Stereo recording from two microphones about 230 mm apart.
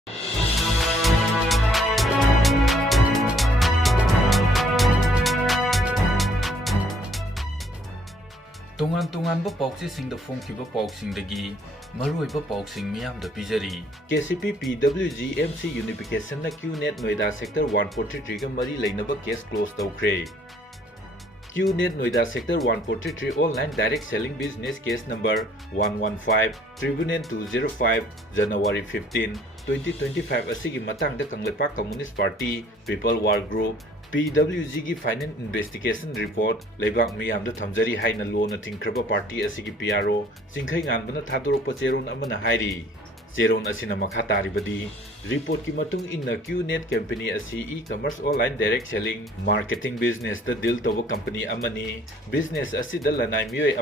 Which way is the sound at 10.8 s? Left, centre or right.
Centre.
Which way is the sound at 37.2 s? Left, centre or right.
Left.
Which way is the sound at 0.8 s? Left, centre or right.
Centre.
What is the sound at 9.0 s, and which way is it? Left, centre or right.
Speech, centre.